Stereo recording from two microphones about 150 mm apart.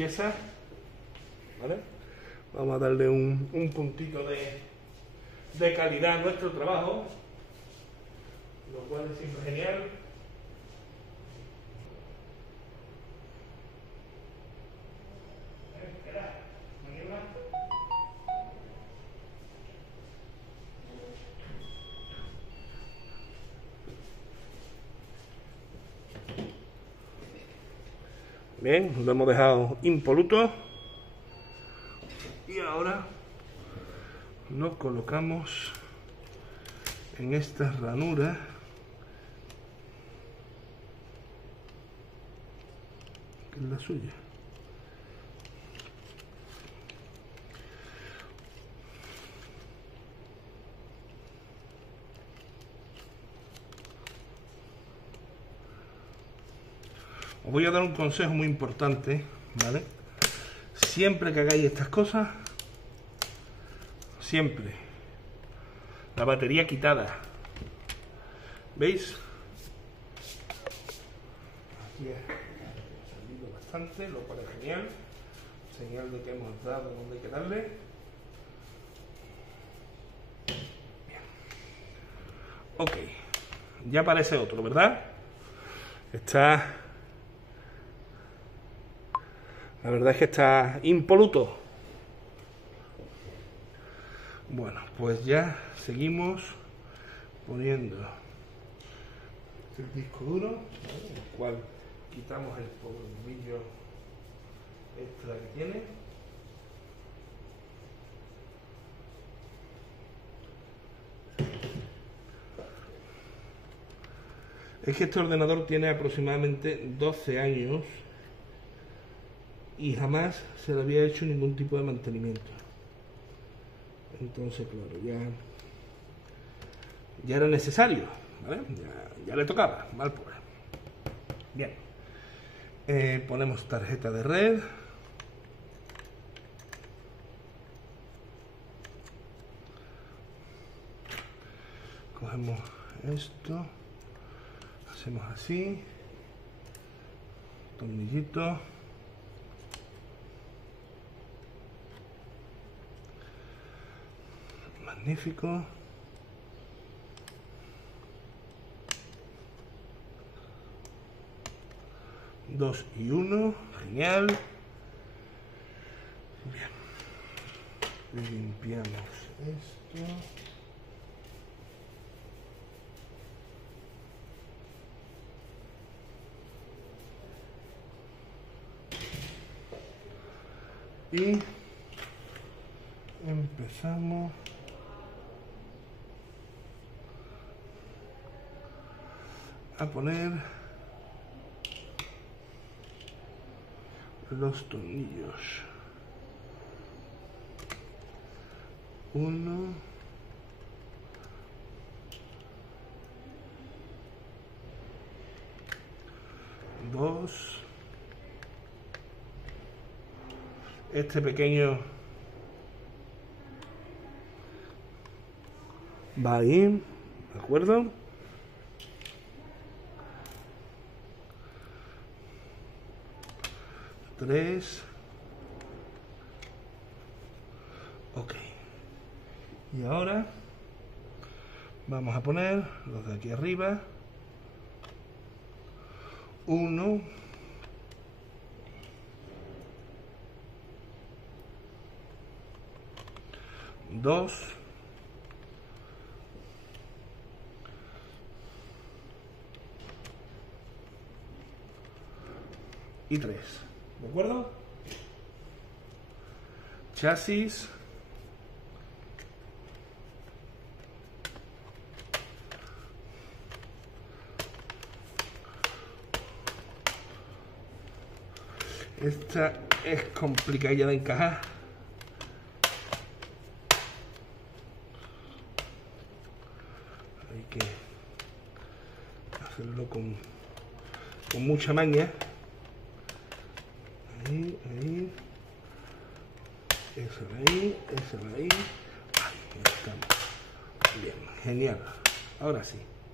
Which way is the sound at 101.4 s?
40° right (ahead or behind).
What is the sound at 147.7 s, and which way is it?
Speech, 20° right (ahead or behind).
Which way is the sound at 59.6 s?
20° right (ahead or behind).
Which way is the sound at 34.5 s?
15° right (ahead or behind).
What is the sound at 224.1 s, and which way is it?
A man's voice, 5° right (ahead or behind).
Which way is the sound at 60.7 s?
5° left (ahead or behind).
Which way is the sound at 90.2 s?
5° left (ahead or behind).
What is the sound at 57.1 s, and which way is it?
A man's voice, 10° right (ahead or behind).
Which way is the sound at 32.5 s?
5° left (ahead or behind).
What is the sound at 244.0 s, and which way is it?
Speech, 10° right (ahead or behind).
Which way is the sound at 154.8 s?
5° right (ahead or behind).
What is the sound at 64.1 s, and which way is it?
Speech, 5° right (ahead or behind).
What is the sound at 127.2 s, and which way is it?
A man's voice, 25° right (ahead or behind).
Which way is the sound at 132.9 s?
45° right (ahead or behind).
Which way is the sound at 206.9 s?
15° right (ahead or behind).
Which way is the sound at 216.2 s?
20° right (ahead or behind).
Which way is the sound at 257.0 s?
20° right (ahead or behind).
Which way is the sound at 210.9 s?
20° right (ahead or behind).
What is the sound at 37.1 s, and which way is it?
Speech, 5° right (ahead or behind).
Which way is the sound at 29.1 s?
15° left (ahead or behind).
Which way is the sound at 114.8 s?
20° right (ahead or behind).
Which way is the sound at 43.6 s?
10° right (ahead or behind).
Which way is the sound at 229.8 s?
50° right (ahead or behind).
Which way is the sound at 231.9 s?
5° right (ahead or behind).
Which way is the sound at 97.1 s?
20° right (ahead or behind).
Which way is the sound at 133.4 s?
25° right (ahead or behind).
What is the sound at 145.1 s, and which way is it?
Speech, 20° right (ahead or behind).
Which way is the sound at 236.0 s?
5° right (ahead or behind).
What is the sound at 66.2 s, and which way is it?
A man's voice, 5° right (ahead or behind).